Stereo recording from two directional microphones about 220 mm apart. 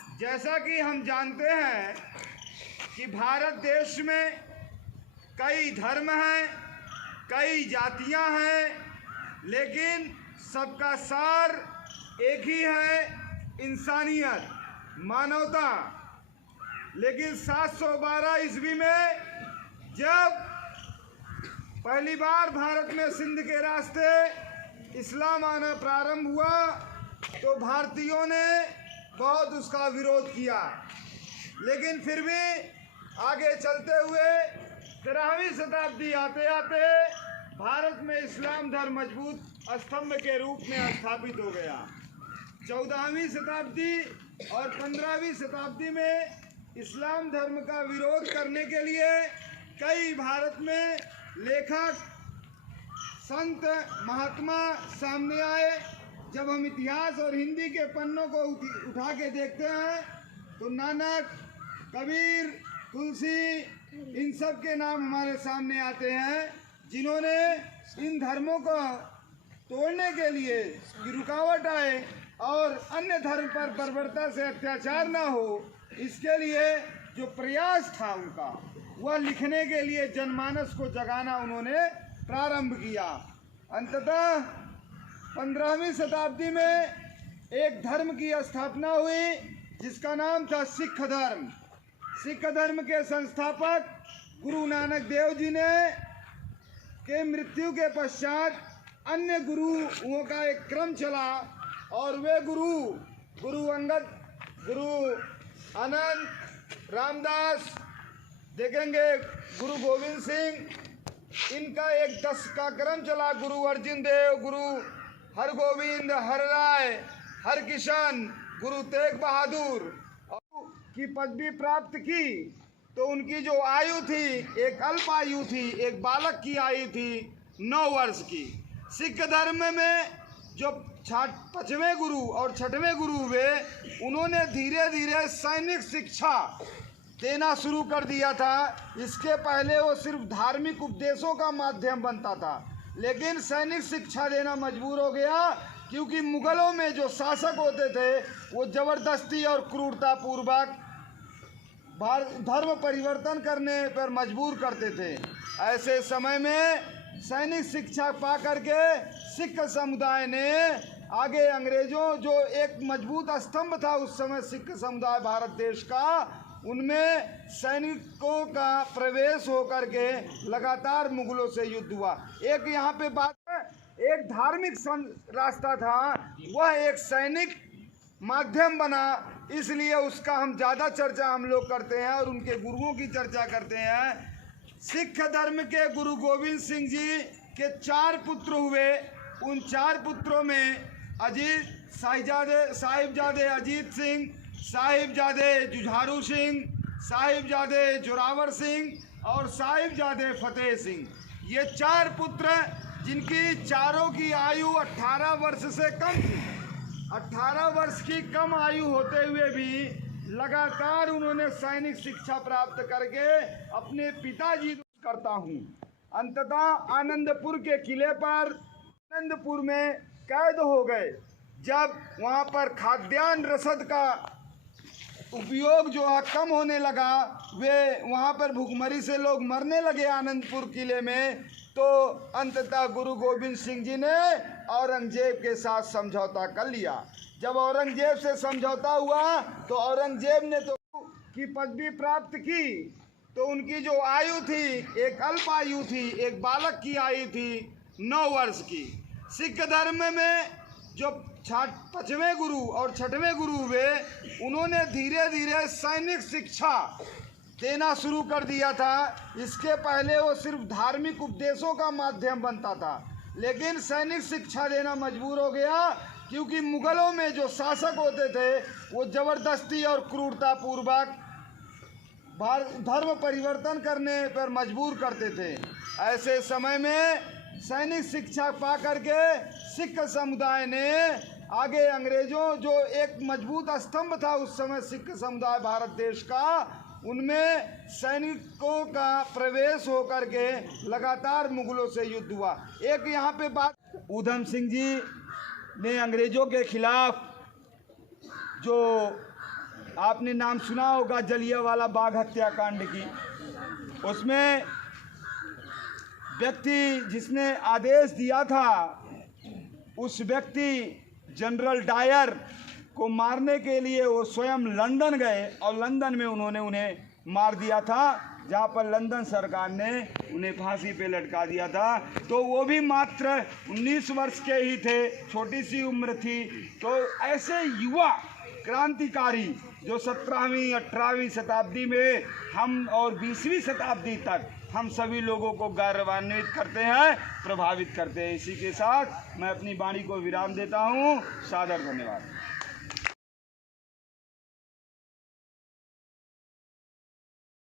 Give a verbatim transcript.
जैसा कि हम जानते हैं कि भारत देश में कई धर्म हैं, कई जातियां हैं, लेकिन सबका सार एक ही है, इंसानियत, मानवता। लेकिन सात सौ बारह ईस्वी में जब पहली बार भारत में सिंध के रास्ते इस्लाम आना प्रारंभ हुआ तो भारतीयों ने बहुत उसका विरोध किया, लेकिन फिर भी आगे चलते हुए तेरहवीं शताब्दी आते आते भारत में इस्लाम धर्म मजबूत स्तंभ के रूप में स्थापित हो गया। चौदहवीं शताब्दी और पंद्रहवीं शताब्दी में इस्लाम धर्म का विरोध करने के लिए कई भारत में लेखक, संत, महात्मा सामने आए। जब हम इतिहास और हिंदी के पन्नों को उठा के देखते हैं तो नानक, कबीर, तुलसी, इन सब के नाम हमारे सामने आते हैं, जिन्होंने इन धर्मों को तोड़ने के लिए कि रुकावट आए और अन्य धर्म पर बर्बरता से अत्याचार ना हो, इसके लिए जो प्रयास था उनका, वह लिखने के लिए जनमानस को जगाना उन्होंने प्रारंभ किया। अंततः पंद्रहवीं शताब्दी में एक धर्म की स्थापना हुई जिसका नाम था सिख धर्म। सिख धर्म के संस्थापक गुरु नानक देव जी ने के मृत्यु के पश्चात अन्य गुरुओं का एक क्रम चला और वे गुरु गुरु अंगद, गुरु आनंद, रामदास, देखेंगे गुरु गोविंद सिंह, इनका एक दस का क्रम चला। गुरु अर्जुन देव, गुरु हरगोविंद, हरराय, हरकिशन, गुरु तेग बहादुर की पदवी प्राप्त की तो उनकी जो आयु थी एक अल्प आयु थी, एक बालक की आयु थी नौ वर्ष की। सिख धर्म में जो पांचवें गुरु और छठवें गुरु हुए, उन्होंने धीरे धीरे सैनिक शिक्षा देना शुरू कर दिया था। इसके पहले वो सिर्फ धार्मिक उपदेशों का माध्यम बनता था, लेकिन सैनिक शिक्षा देना मजबूर हो गया क्योंकि मुगलों में जो शासक होते थे वो ज़बरदस्ती और क्रूरता पूर्वक धर्म परिवर्तन करने पर मजबूर करते थे। ऐसे समय में सैनिक शिक्षा पा करके सिख समुदाय ने आगे अंग्रेज़ों, जो एक मजबूत स्तंभ था उस समय सिख समुदाय भारत देश का, उनमें सैनिकों का प्रवेश होकर के लगातार मुगलों से युद्ध हुआ। एक यहाँ पे बात है, एक धार्मिक रास्ता था, वह एक सैनिक माध्यम बना, इसलिए उसका हम ज़्यादा चर्चा हम लोग करते हैं और उनके गुरुओं की चर्चा करते हैं। सिख धर्म के गुरु गोविंद सिंह जी के चार पुत्र हुए। उन चार पुत्रों में अजीत साहिबजादे साहिबजादे अजीत सिंह, साहिबजादे जुझारू सिंह, साहिबजादे जोरावर सिंह और साहिबजादे फतेह सिंह, ये चार पुत्र जिनकी चारों की आयु अठारह वर्ष से कम थी। अठारह वर्ष की कम आयु होते हुए भी लगातार उन्होंने सैनिक शिक्षा प्राप्त करके अपने पिताजी करता हूँ। अंततः आनंदपुर के किले पर आनंदपुर में कैद हो गए। जब वहाँ पर खाद्यान्न रसद का उपयोग जो है कम होने लगा, वे वहाँ पर भूखमरी से लोग मरने लगे आनंदपुर किले में, तो अंततः गुरु गोविंद सिंह जी ने औरंगजेब के साथ समझौता कर लिया। जब औरंगजेब से समझौता हुआ तो औरंगजेब ने तो की पदवी प्राप्त की, तो उनकी जो आयु थी एक अल्प आयु थी, एक बालक की आयु थी नौ वर्ष की। सिख धर्म में जो पाँचवें गुरु और छठवें गुरु हुए, उन्होंने धीरे धीरे सैनिक शिक्षा देना शुरू कर दिया था। इसके पहले वो सिर्फ धार्मिक उपदेशों का माध्यम बनता था, लेकिन सैनिक शिक्षा देना मजबूर हो गया, क्योंकि मुगलों में जो शासक होते थे वो ज़बरदस्ती और क्रूरतापूर्वक धर्म परिवर्तन करने पर मजबूर करते थे। ऐसे समय में सैनिक शिक्षा पा करके सिख समुदाय ने आगे अंग्रेज़ों, जो एक मजबूत स्तंभ था उस समय सिख समुदाय भारत देश का, उनमें सैनिकों का प्रवेश हो करके लगातार मुगलों से युद्ध हुआ। एक यहाँ पे बात, ऊधम सिंह जी ने अंग्रेज़ों के खिलाफ, जो आपने नाम सुना होगा जलियांवाला बाग हत्याकांड की, उसमें व्यक्ति जिसने आदेश दिया था, उस व्यक्ति जनरल डायर को मारने के लिए वो स्वयं लंदन गए और लंदन में उन्होंने उन्हें मार दिया था, जहाँ पर लंदन सरकार ने उन्हें फांसी पे लटका दिया था। तो वो भी मात्र उन्नीस वर्ष के ही थे, छोटी सी उम्र थी। तो ऐसे युवा क्रांतिकारी जो सत्रहवीं अठारहवीं शताब्दी में हम और बीसवीं शताब्दी तक हम सभी लोगों को गौरवान्वित करते हैं, प्रभावित करते हैं। इसी के साथ मैं अपनी वाणी को विराम देता हूँ। सादर धन्यवाद।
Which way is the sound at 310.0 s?
5° right (ahead or behind).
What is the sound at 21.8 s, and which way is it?
A man's voice, 60° left (ahead or behind).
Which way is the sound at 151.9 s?
15° left (ahead or behind).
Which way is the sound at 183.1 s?
40° left (ahead or behind).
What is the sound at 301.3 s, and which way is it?
A man's voice, 10° left (ahead or behind).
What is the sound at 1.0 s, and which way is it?
A man's voice, 60° left (ahead or behind).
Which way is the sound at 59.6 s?
35° left (ahead or behind).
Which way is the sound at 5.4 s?
40° left (ahead or behind).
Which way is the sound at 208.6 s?
50° left (ahead or behind).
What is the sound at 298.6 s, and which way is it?
A man's voice, 10° left (ahead or behind).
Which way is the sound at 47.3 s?
60° left (ahead or behind).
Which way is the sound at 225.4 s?
15° left (ahead or behind).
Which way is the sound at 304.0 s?
15° left (ahead or behind).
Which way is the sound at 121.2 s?
35° right (ahead or behind).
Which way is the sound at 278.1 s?
15° left (ahead or behind).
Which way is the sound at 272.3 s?
15° left (ahead or behind).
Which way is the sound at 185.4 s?
55° left (ahead or behind).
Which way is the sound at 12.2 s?
55° left (ahead or behind).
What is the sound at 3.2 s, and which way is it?
A man's voice, 70° left (ahead or behind).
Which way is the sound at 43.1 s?
45° left (ahead or behind).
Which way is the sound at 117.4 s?
45° right (ahead or behind).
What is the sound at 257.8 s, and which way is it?
A man's voice, centre (ahead or behind).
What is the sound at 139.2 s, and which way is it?
A man's voice, 5° left (ahead or behind).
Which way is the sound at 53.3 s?
50° left (ahead or behind).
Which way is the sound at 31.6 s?
55° left (ahead or behind).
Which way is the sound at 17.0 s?
60° left (ahead or behind).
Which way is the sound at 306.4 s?
10° left (ahead or behind).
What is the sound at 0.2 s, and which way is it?
A man's voice, 50° left (ahead or behind).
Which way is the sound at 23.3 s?
60° left (ahead or behind).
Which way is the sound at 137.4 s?
Centre (ahead or behind).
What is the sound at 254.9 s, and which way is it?
A man's voice, 25° right (ahead or behind).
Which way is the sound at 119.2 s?
30° right (ahead or behind).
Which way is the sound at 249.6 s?
30° right (ahead or behind).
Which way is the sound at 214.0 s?
30° left (ahead or behind).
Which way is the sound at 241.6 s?
35° right (ahead or behind).